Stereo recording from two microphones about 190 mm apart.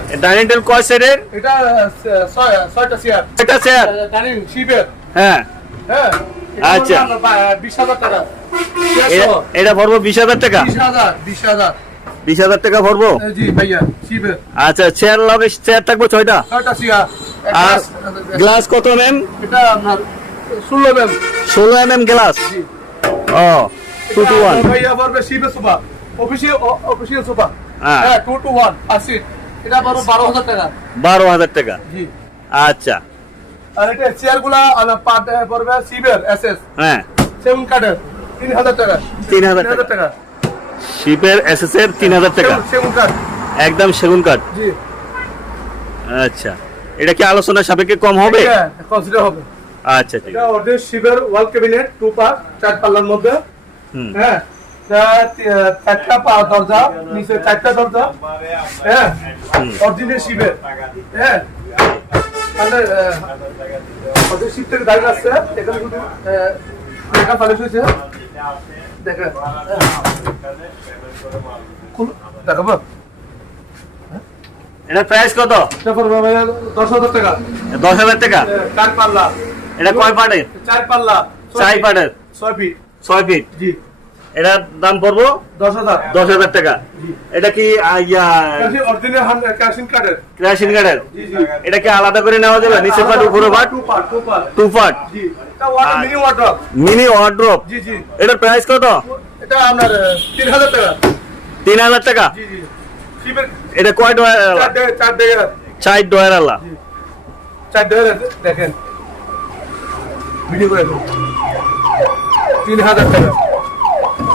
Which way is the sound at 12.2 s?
15° right (ahead or behind).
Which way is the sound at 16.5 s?
10° left (ahead or behind).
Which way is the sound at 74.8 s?
5° left (ahead or behind).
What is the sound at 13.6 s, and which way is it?
Speech, 10° left (ahead or behind).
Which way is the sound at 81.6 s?
Centre (ahead or behind).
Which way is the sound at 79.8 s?
5° left (ahead or behind).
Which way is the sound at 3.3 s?
Centre (ahead or behind).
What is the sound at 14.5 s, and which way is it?
A man's voice, 5° right (ahead or behind).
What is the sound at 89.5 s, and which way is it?
A man's voice, 40° right (ahead or behind).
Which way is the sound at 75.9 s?
15° right (ahead or behind).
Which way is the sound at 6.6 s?
Centre (ahead or behind).